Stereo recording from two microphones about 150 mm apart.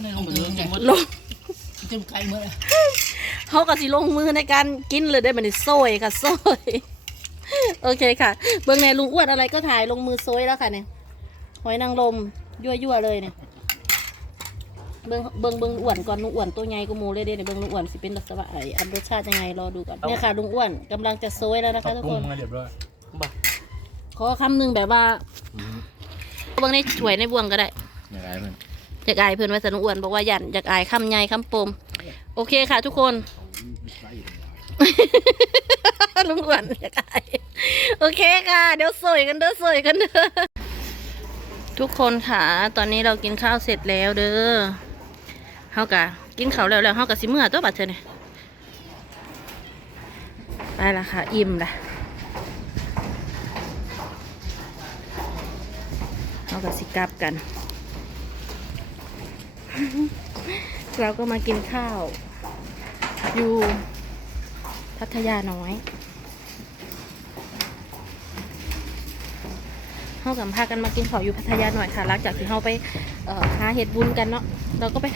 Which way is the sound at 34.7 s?
5° right (ahead or behind).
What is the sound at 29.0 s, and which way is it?
Speech, 5° right (ahead or behind).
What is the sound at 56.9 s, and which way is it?
Speech, 10° left (ahead or behind).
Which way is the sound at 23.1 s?
75° right (ahead or behind).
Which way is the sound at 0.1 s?
90° left.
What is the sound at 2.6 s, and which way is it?
A woman's voice, centre (ahead or behind).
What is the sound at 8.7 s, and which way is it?
Speech, 35° left (ahead or behind).